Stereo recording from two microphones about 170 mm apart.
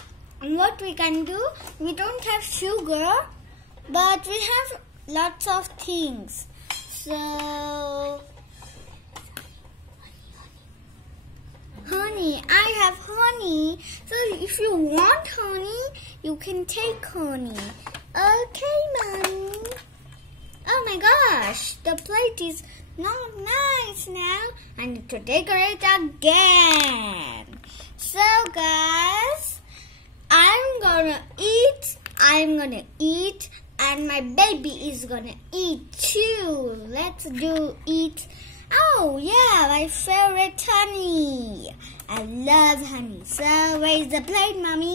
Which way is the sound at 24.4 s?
55° right (ahead or behind).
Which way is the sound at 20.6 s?
55° right (ahead or behind).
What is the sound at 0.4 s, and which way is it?
A woman's voice, 50° right (ahead or behind).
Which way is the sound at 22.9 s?
45° right (ahead or behind).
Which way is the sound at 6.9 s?
45° right (ahead or behind).